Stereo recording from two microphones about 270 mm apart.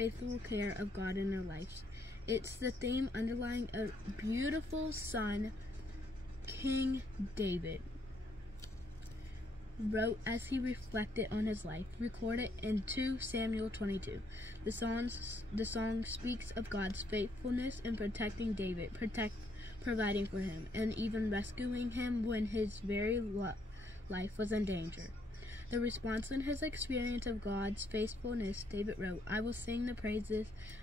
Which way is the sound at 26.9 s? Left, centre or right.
Right.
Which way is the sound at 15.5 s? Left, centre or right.
Centre.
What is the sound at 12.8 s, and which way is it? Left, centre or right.
Speech, right.